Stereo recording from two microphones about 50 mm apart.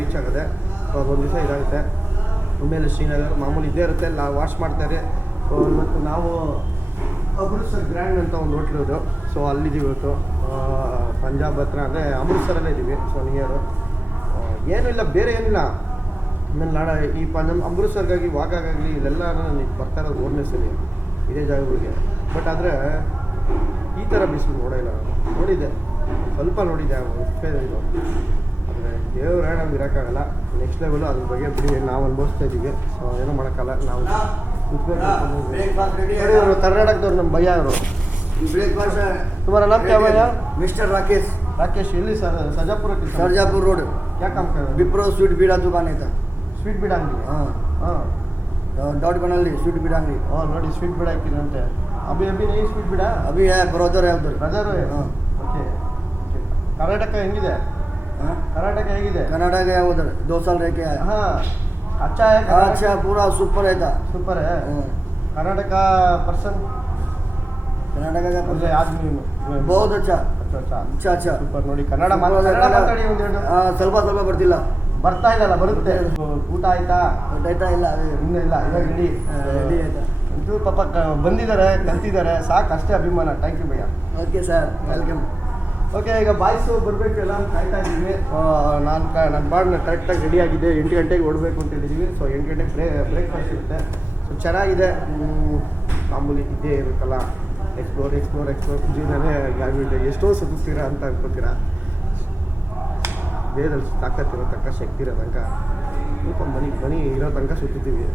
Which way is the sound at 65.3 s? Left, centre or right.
Right.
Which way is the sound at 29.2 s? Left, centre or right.
Right.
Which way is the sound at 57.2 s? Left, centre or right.
Right.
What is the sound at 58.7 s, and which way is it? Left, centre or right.
A man's voice, right.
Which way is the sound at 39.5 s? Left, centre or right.
Right.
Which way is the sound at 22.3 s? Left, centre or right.
Right.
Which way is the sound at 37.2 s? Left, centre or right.
Centre.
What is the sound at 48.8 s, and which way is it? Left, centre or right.
A man's voice, right.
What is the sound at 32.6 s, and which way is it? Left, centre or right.
Speech, right.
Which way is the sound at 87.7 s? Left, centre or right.
Right.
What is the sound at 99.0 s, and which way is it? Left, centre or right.
Speech, centre.